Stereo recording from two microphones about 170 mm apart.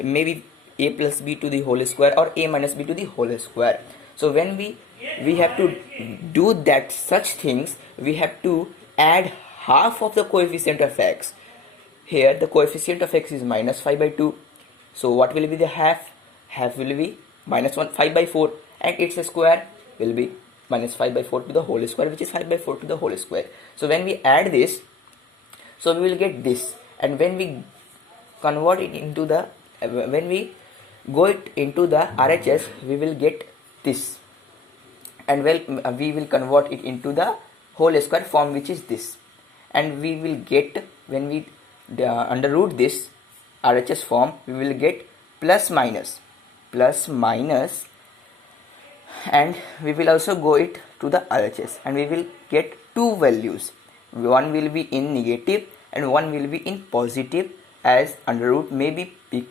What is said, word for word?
maybe a plus b to the whole square or a minus b to the whole square. So when we we have to do that such things, we have to add half of the coefficient of x. Here the coefficient of x is minus five by two, so what will be the half? Half will be minus one, five by four, and its square will be minus five by four to the whole square, which is five by four to the whole square. So when we add this, so we will get this, and when we convert it into the uh, when we go it into the R H S, we will get this, and well uh, we will convert it into the whole square form, which is this, and we will get, when we uh, under root this R H S form, we will get plus minus plus minus, and we will also go it to the R H S, and we will get two values. One will be in negative and one will be in positive, as under root may be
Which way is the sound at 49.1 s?
30° left (ahead or behind).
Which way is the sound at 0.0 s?
40° left (ahead or behind).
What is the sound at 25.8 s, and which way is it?
Speech, 25° left (ahead or behind).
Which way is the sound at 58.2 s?
20° left (ahead or behind).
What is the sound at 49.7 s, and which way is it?
Speech, centre (ahead or behind).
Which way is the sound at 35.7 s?
10° left (ahead or behind).